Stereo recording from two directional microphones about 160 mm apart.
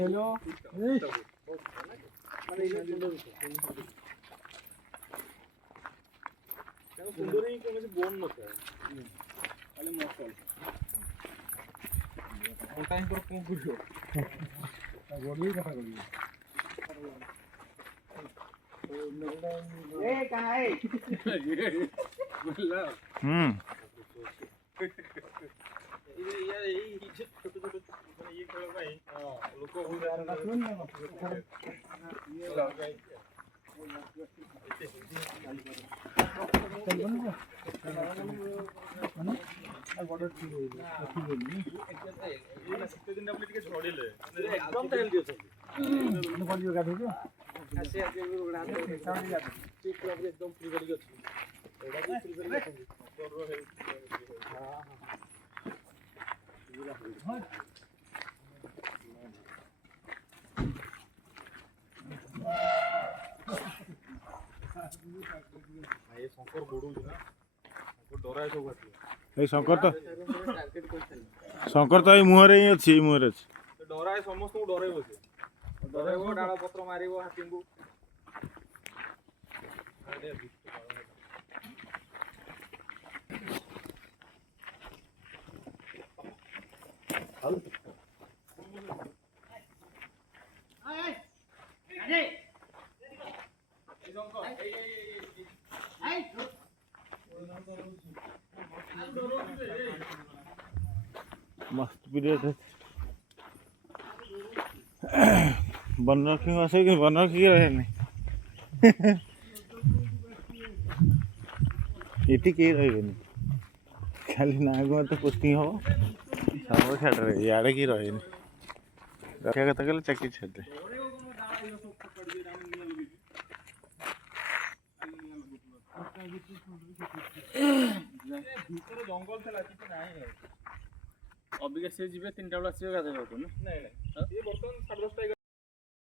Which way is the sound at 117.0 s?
40° right (ahead or behind).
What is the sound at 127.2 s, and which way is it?
Roaring cats, 55° right (ahead or behind).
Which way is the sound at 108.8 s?
90° right.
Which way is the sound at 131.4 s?
25° right (ahead or behind).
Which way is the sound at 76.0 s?
Centre (ahead or behind).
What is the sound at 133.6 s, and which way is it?
A man's voice, 55° left (ahead or behind).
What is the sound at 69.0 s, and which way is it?
Speech, 40° left (ahead or behind).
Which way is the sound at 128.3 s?
45° right (ahead or behind).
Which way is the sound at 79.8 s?
70° left (ahead or behind).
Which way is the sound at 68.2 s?
10° left (ahead or behind).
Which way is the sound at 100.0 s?
5° left (ahead or behind).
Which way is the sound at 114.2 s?
70° right (ahead or behind).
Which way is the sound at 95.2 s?
30° left (ahead or behind).